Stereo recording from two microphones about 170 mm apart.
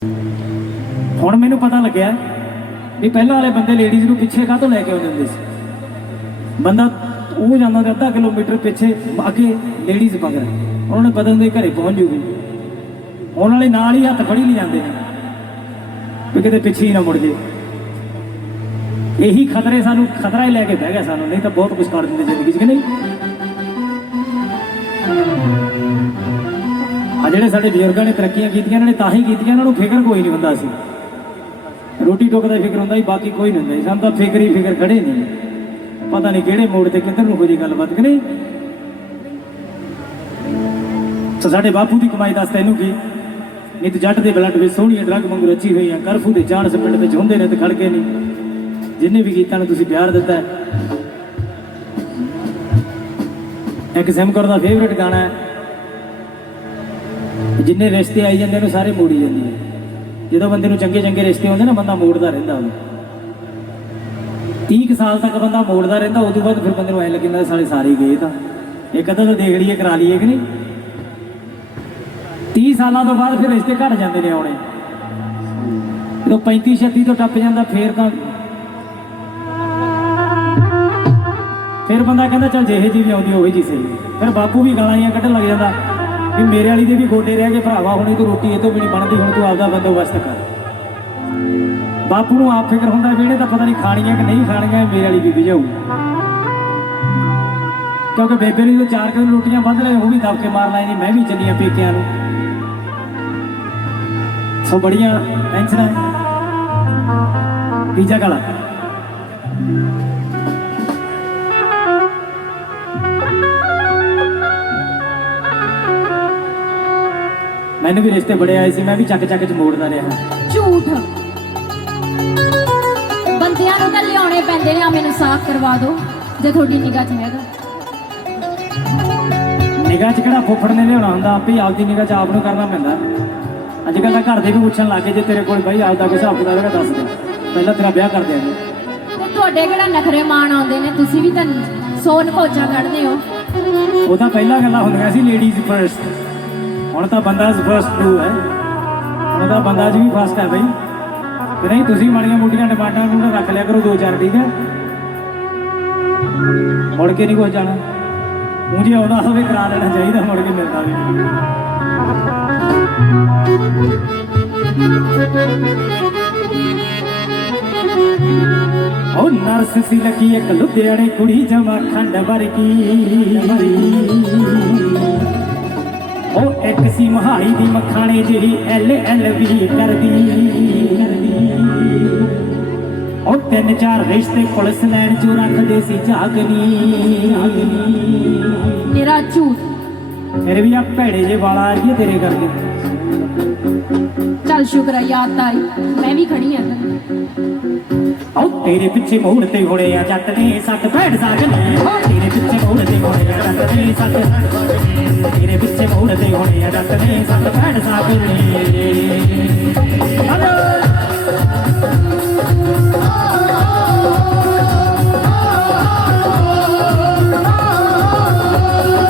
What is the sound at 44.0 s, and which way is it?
A man's voice, 35° left (ahead or behind).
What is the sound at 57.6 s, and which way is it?
A man's voice, 30° left (ahead or behind).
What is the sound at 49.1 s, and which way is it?
A man's voice, 30° left (ahead or behind).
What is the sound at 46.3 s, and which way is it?
A man's voice, 30° left (ahead or behind).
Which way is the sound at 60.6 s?
30° left (ahead or behind).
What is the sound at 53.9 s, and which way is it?
A man's voice, 30° left (ahead or behind).